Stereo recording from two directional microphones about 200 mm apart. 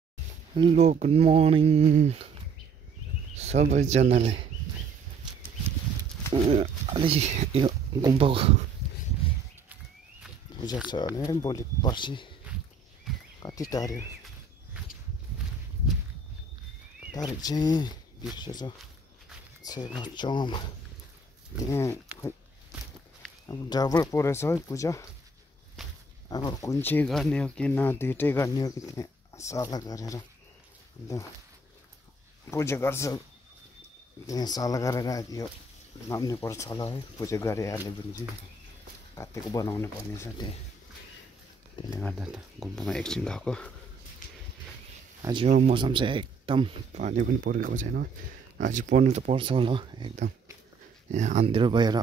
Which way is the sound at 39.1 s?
15° left (ahead or behind).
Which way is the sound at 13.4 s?
15° left (ahead or behind).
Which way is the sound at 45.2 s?
25° right (ahead or behind).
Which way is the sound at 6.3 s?
30° right (ahead or behind).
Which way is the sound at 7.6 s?
20° right (ahead or behind).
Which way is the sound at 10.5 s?
20° left (ahead or behind).